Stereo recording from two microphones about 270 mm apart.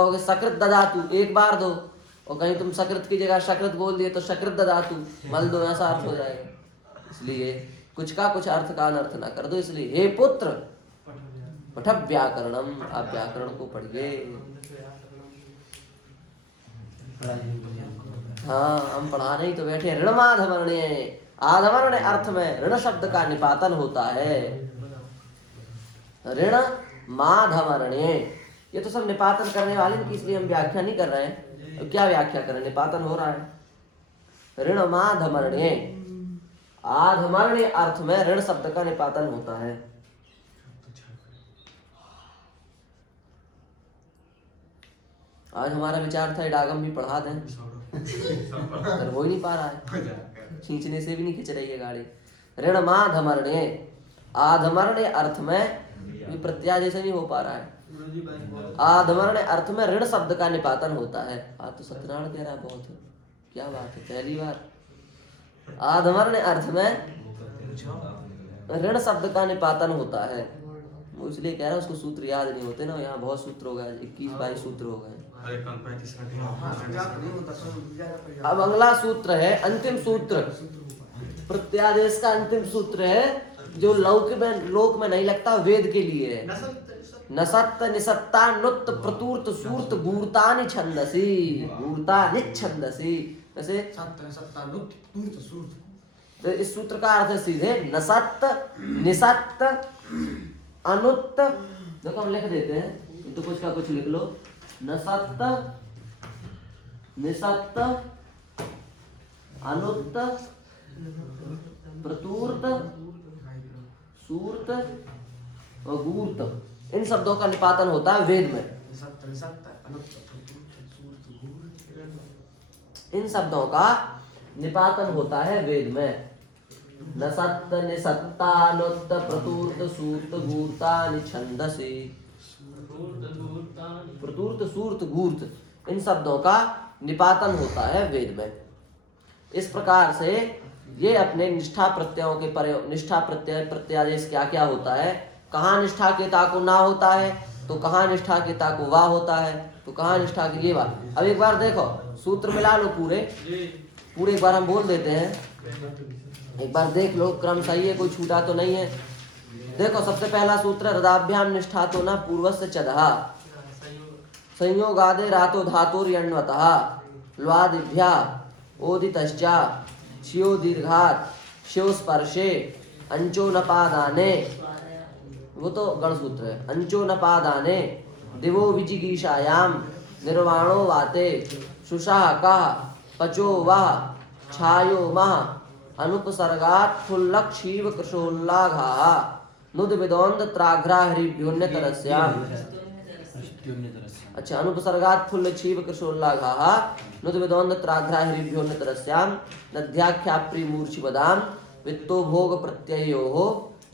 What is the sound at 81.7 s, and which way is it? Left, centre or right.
Speech, centre.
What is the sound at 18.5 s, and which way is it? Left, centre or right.
A man's voice, centre.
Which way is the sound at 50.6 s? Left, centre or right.
Centre.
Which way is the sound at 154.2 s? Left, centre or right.
Centre.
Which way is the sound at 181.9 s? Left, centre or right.
Centre.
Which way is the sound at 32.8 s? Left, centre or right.
Centre.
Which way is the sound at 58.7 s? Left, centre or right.
Centre.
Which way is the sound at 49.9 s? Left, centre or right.
Centre.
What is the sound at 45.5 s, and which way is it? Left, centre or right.
Speech, centre.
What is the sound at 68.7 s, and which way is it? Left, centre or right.
Speech, centre.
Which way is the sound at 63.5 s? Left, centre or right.
Centre.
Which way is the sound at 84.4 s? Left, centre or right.
Centre.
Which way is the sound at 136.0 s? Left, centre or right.
Centre.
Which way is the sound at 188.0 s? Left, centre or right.
Centre.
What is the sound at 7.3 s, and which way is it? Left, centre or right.
A man's voice, centre.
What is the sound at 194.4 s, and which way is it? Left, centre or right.
A man's voice, centre.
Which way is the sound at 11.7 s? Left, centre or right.
Centre.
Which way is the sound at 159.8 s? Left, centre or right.
Centre.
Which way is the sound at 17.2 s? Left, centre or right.
Centre.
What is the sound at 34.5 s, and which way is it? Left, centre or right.
A man's voice, centre.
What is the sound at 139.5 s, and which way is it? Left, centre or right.
Speech, centre.